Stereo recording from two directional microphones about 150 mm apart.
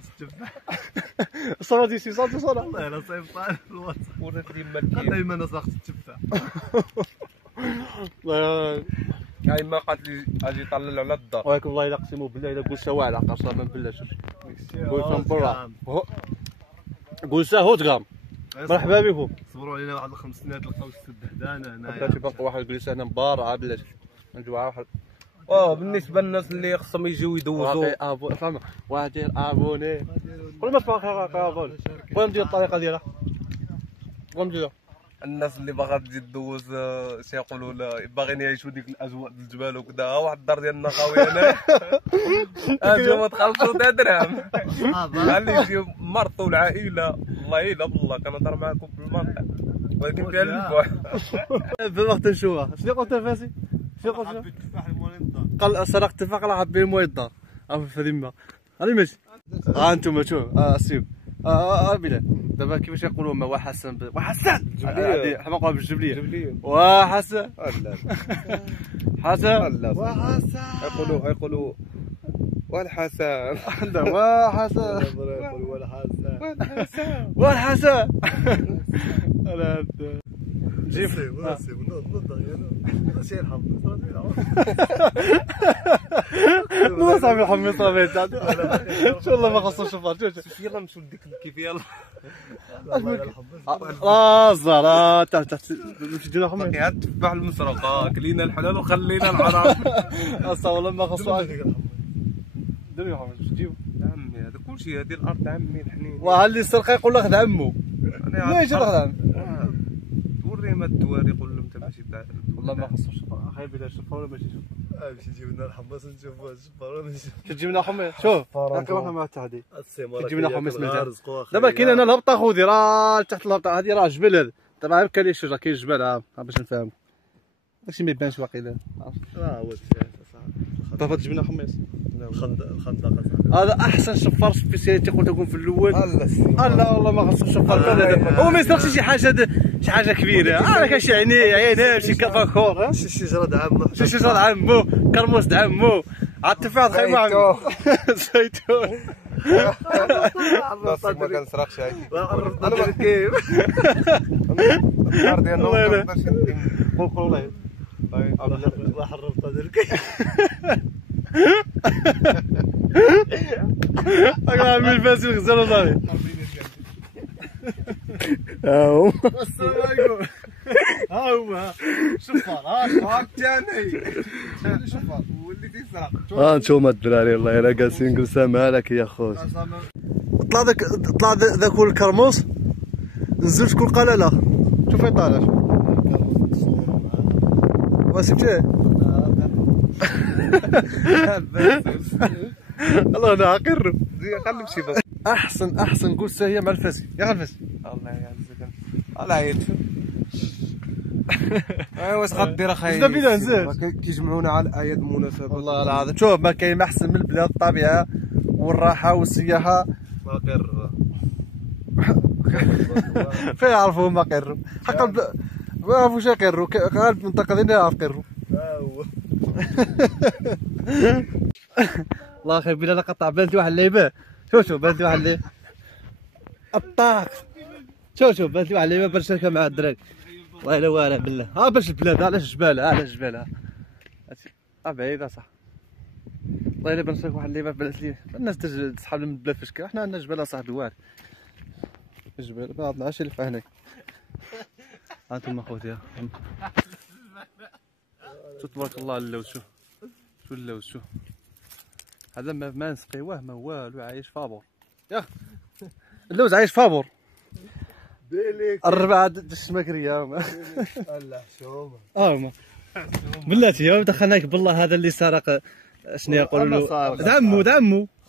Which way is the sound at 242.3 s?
35° right (ahead or behind).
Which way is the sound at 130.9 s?
10° right (ahead or behind).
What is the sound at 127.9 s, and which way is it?
Speech, 25° right (ahead or behind).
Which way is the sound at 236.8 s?
10° right (ahead or behind).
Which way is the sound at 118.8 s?
10° right (ahead or behind).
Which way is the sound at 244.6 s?
10° left (ahead or behind).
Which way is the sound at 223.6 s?
30° right (ahead or behind).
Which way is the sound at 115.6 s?
Centre (ahead or behind).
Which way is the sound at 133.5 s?
20° right (ahead or behind).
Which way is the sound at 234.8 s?
20° right (ahead or behind).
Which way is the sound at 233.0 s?
15° right (ahead or behind).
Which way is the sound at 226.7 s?
35° right (ahead or behind).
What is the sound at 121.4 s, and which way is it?
Speech, 15° right (ahead or behind).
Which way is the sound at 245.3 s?
Centre (ahead or behind).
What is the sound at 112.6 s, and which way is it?
Speech, 20° right (ahead or behind).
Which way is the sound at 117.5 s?
20° right (ahead or behind).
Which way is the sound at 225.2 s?
30° right (ahead or behind).